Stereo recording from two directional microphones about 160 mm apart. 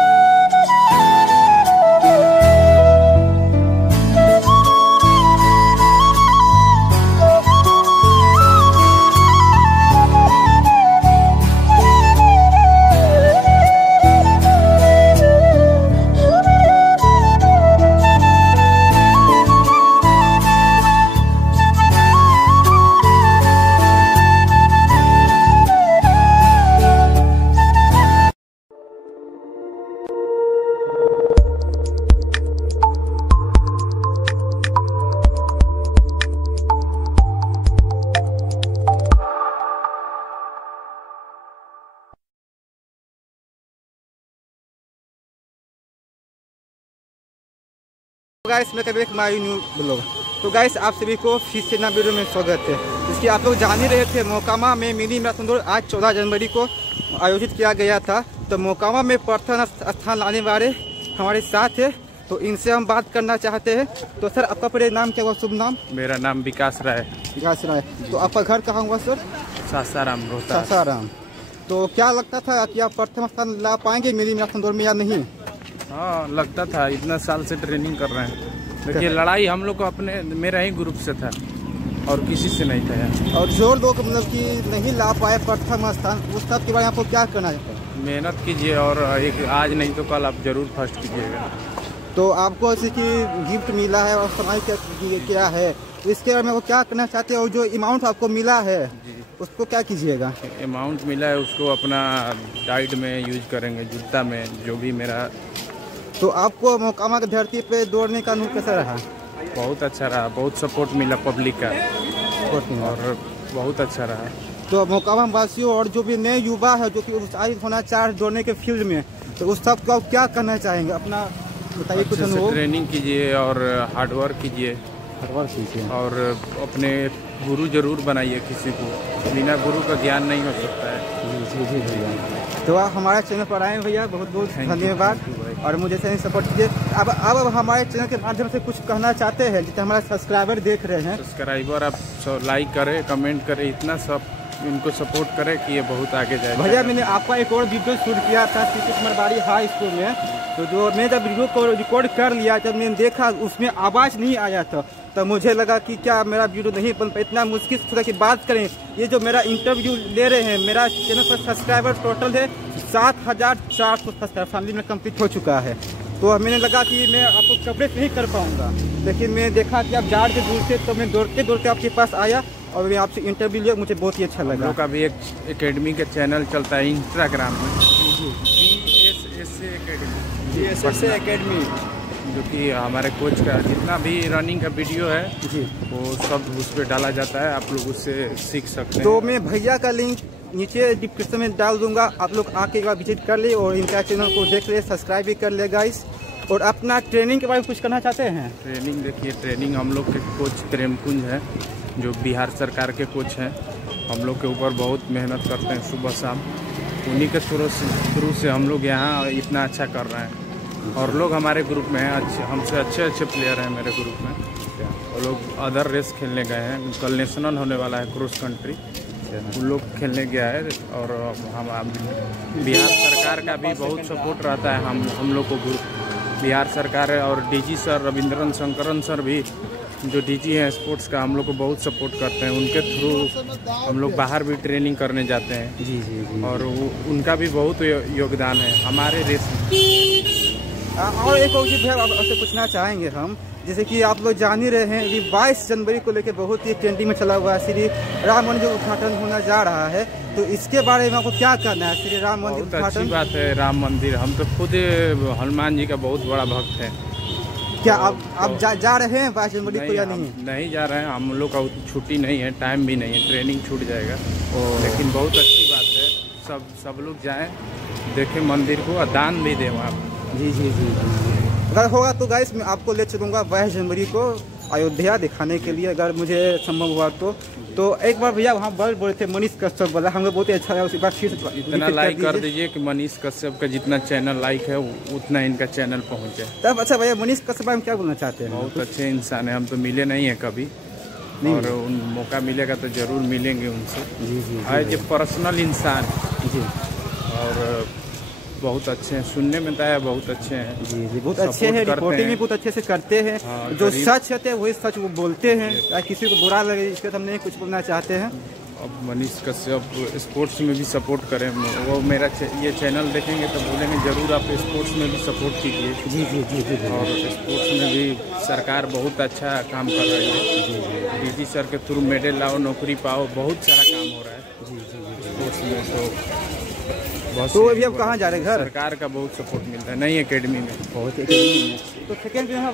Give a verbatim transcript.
Guys मैं कभी मायू new blog. तो गाइस आप सभी को फिर से नया वीडियो में स्वागत है। जिसकी आप लोग जान ही रहे थे मोकामा में मिनी मैराथन दौड़ आज चौदह जनवरी को आयोजित किया गया था। तो मोकामा में प्रथम स्थान लाने वाले हमारे साथ है, तो इनसे हम बात करना चाहते हैं। तो सर आपका पूरे नाम क्या हुआ, शुभ नाम? मेरा नाम विकास राय। विकास राय। तो आपका घर कहाँ हुआ सर? सासाराम। सासाराम। तो क्या लगता था कि आप प्रथम स्थान ला पाएंगे मिनी मैराथन दौड़ में या नहीं? हाँ लगता था, इतना साल से ट्रेनिंग कर रहे हैं। देखिए लड़ाई हम लोग को अपने मेरा ही ग्रुप से था और किसी से नहीं था यार। और जो लोग मतलब कि नहीं ला पाए प्रथम स्थान, उस सब के बारे में आपको क्या करना चाहते हैं? मेहनत कीजिए और एक आज नहीं तो कल आप जरूर फर्स्ट कीजिएगा। तो आपको जैसे कि गिफ्ट मिला है और समाज क्या है, इसके बारे में वो क्या करना चाहते हैं? और जो अमाउंट आपको मिला है उसको क्या कीजिएगा? अमाउंट मिला है उसको अपना डाइट में यूज करेंगे, जूता में, जो भी मेरा। तो आपको मोकामा की धरती पे दौड़ने का अनुभव कैसा रहा? बहुत अच्छा रहा, बहुत सपोर्ट मिला पब्लिक का और बहुत अच्छा रहा। तो मोकामा वासियों और जो भी नए युवा है जो कि उत्साहित होना चाह रहे दौड़ने के फील्ड में, तो उस सब को क्या करना चाहेंगे? अपना बताइए कुछ अनुभव। ट्रेनिंग कीजिए और हार्डवर्क कीजिए हार्डवर्क कीजिए और अपने गुरु जरूर बनाइए। किसी को बिना गुरु का ज्ञान नहीं हो सकता है। जी जी भैया। तो आप हमारे चैनल पर आए भैया, बहुत बहुत धन्यवाद और मुझे सही सपोर्ट कीजिए। अब अब अब हमारे चैनल के माध्यम से कुछ कहना चाहते हैं जितने हमारे सब्सक्राइबर देख रहे हैं? सब्सक्राइबर आप लाइक करें, कमेंट करें, इतना सब इनको सपोर्ट करें कि ये बहुत आगे जाए। भैया मैंने आपका एक और वीडियो शूट किया था श्री कुमारबाड़ी हाई स्कूल में, तो जो मैं जब वीडियो को रिकॉर्ड कर लिया, जब मैंने देखा उसमें आवाज़ नहीं आया था, तो मुझे लगा कि क्या मेरा वीडियो नहीं बन पाया। इतना मुश्किल से की बात करें, ये जो मेरा इंटरव्यू ले रहे हैं, मेरा चैनल पर सब्सक्राइबर टोटल है सात हजार चार सौ सब्सक्राइबर फैमिली में कंप्लीट हो चुका है। तो मैंने लगा कि मैं आपको कवरेज नहीं कर पाऊंगा, लेकिन मैं देखा कि आप जा रहे दूर से, तो मैं दौड़ते दौड़ते आपके पास आया और मैं आपसे इंटरव्यू लिया, मुझे बहुत ही अच्छा लगा। हम लोग का भी एक एकेडमी का चैनल चलता है इंस्टाग्राम में। जी एस एस एकेडमी, जो कि हमारे कोच का जितना भी रनिंग का वीडियो है जी वो सब उस पर डाला जाता है, आप लोग उससे सीख सकते हैं। तो मैं भैया का लिंक नीचे डिस्क्रिप्शन में डाल दूंगा, आप लोग आके एक बार विजिट कर ले और इनका चैनल को देख ले, सब्सक्राइब भी कर ले गाइस। और अपना ट्रेनिंग के बारे में कुछ कहना चाहते हैं? ट्रेनिंग देखिए, ट्रेनिंग हम लोग के कोच प्रेमकुंज है, जो बिहार सरकार के कोच हैं, हम लोग के ऊपर बहुत मेहनत करते हैं सुबह शाम, उन्हीं के शुरू से शुरू से हम लोग यहाँ इतना अच्छा कर रहे हैं। और लोग हमारे ग्रुप में हैं, अच्छे हमसे अच्छे अच्छे प्लेयर हैं मेरे ग्रुप में, वो लोग अदर रेस खेलने गए हैं, कल नेशनल होने वाला है क्रॉस कंट्री, उन लोग खेलने गया है। और हम बिहार सरकार का भी बहुत सपोर्ट रहता है हम हम लोग को, ग्रुप बिहार सरकार है। और DG sir Ravindran Shankaran sir भी, जो डीजी हैं स्पोर्ट्स का, हम लोग को बहुत सपोर्ट करते हैं, उनके थ्रू हम लोग बाहर भी ट्रेनिंग करने जाते हैं। जी जी जी। और वो उनका भी बहुत योगदान है हमारे रेस में। और एक और चीज़ आपसे पूछना चाहेंगे हम, जैसे कि आप लोग जान ही रहे हैं कि बाईस जनवरी को लेकर बहुत ही ट्रेंडिंग में चला हुआ है, श्री राम मंदिर उद्घाटन होने जा रहा है, तो इसके बारे में आपको क्या करना है? श्री राम मंदिर उद्घाटन अच्छी बात है, राम मंदिर, हम तो खुद हनुमान जी का बहुत बड़ा भक्त है। क्या आप आप जा, जा रहे हैं बाईस जनवरी को या नहीं? नहीं जा रहे हैं, हम लोग का छुट्टी नहीं है, टाइम भी नहीं है, ट्रेनिंग छूट जाएगा, लेकिन बहुत अच्छी बात है, सब सब लोग जाएं, देखें मंदिर को और दान भी दें वहाँ। जी जी जी जी। अगर होगा तो गाइस मैं आपको ले चलूँगा बाईस जनवरी को अयोध्या दिखाने के लिए, अगर मुझे संभव हुआ तो। तो एक बार भैया वहाँ बोल बोले थे मनीष कश्यप बोला, हमें बहुत ही अच्छा लगा, उसी बार फिर इतना लाइक कर दीजिए कि मनीष कश्यप का जितना चैनल लाइक है उतना इनका चैनल पहुँचे। तब अच्छा भैया, मनीष कश्यप हम क्या बोलना चाहते हैं? बहुत अच्छे इंसान है, हम तो मिले नहीं है कभी, और उन मौका मिलेगा तो जरूर मिलेंगे उनसे। जी जी। एज ए पर्सनल इंसान जी, और बहुत अच्छे हैं, सुनने में तो है बहुत अच्छे हैं। जी जी, बहुत अच्छे हैं, रिपोर्टिंग भी बहुत अच्छे से करते हैं। हाँ, जो सच होते हैं वही सच वो बोलते हैं, या किसी को बुरा लगे इसके तो हम नहीं कुछ बोलना चाहते हैं। अब मनीष कश्यप स्पोर्ट्स में भी सपोर्ट करें, वो मेरा ये चैनल देखेंगे तो बोलेंगे जरूर आप स्पोर्ट्स में भी सपोर्ट कीजिए। जी जी जी जी। और स्पोर्ट्स में भी सरकार बहुत अच्छा काम कर रही है। जी जी। डीजी सर के थ्रू मेडल लाओ, नौकरी पाओ, बहुत सारा काम हो रहा है। जी जी जी। स्पोर्ट्स में तो तो अभी अब कहाँ जा रहे हैं? घर सरकार का बहुत सपोर्ट मिलता है, नई एकेडमी में, बहुत एकेडमी में। तो सेकेंड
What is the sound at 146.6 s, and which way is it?
Speech, 15° right (ahead or behind).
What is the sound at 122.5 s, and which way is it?
Speech, 10° left (ahead or behind).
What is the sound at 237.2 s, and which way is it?
Speech, 15° left (ahead or behind).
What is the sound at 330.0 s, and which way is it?
Speech, 10° left (ahead or behind).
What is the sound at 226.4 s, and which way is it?
Speech, 15° left (ahead or behind).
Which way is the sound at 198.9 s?
15° left (ahead or behind).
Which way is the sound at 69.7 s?
15° left (ahead or behind).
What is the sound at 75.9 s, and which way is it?
Speech, 15° left (ahead or behind).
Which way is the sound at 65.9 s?
5° left (ahead or behind).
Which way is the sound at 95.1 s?
25° right (ahead or behind).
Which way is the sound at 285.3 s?
15° left (ahead or behind).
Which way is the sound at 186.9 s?
15° left (ahead or behind).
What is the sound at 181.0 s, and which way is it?
Speech, 80° left.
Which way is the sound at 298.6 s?
20° left (ahead or behind).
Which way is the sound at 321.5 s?
15° left (ahead or behind).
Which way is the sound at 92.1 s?
25° right (ahead or behind).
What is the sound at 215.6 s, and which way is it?
Speech, 10° left (ahead or behind).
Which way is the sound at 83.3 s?
30° right (ahead or behind).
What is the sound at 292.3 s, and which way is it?
Speech, 15° left (ahead or behind).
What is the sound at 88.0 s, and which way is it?
Speech, 10° left (ahead or behind).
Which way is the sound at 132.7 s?
20° right (ahead or behind).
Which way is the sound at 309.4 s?
25° left (ahead or behind).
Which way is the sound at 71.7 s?
30° right (ahead or behind).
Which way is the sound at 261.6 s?
10° left (ahead or behind).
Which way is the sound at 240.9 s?
15° right (ahead or behind).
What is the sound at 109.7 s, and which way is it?
Speech, 20° left (ahead or behind).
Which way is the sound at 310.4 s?
15° left (ahead or behind).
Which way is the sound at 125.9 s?
10° left (ahead or behind).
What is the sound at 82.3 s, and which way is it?
Speech, 20° left (ahead or behind).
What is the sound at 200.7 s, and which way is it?
Speech, 10° left (ahead or behind).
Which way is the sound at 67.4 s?
30° right (ahead or behind).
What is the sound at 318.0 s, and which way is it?
Speech, 15° left (ahead or behind).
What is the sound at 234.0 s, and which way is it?
Speech, 15° left (ahead or behind).